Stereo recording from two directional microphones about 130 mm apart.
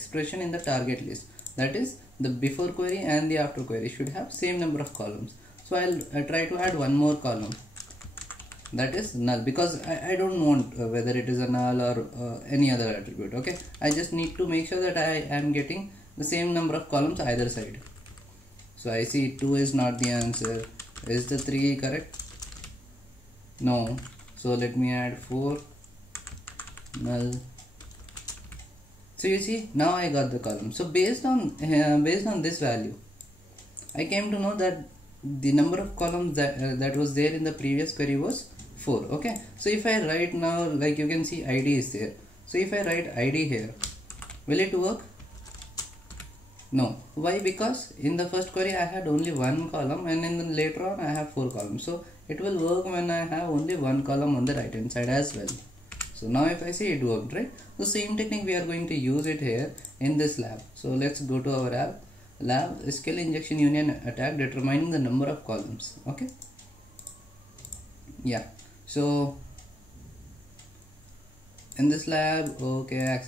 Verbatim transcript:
expression in the target list. That is, the before query and the after query should have same number of columns. So I'll uh, try to add one more column, that is null, because I, I don't want uh, whether it is a null or uh, any other attribute. Okay, I just need to make sure that I am getting the same number of columns either side. So I see two is not the answer. Is the three correct? No. So let me add four, null. So you see, now I got the column. So based on uh, based on this value, I came to know that the number of columns that uh, that was there in the previous query was four. Okay, so if I write now, like you can see I D is there. So if I write I D here, will it work? No. Why? Because in the first query I had only one column, and in the later on I have four columns. So it will work when I have only one column on the right hand side as well. So now if I say it worked, right? The same technique we are going to use it here in this lab. So let's go to our app. Lab S Q L injection union attack determining the number of columns. Okay. Yeah. So in this lab, okay,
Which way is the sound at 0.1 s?
10° left (ahead or behind).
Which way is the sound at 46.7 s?
10° left (ahead or behind).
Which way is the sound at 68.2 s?
10° left (ahead or behind).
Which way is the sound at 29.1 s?
10° left (ahead or behind).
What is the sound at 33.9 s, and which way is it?
Speech, 10° left (ahead or behind).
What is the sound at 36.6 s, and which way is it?
Speech, 10° left (ahead or behind).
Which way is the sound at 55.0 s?
5° left (ahead or behind).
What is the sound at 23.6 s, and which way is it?
Speech, 15° left (ahead or behind).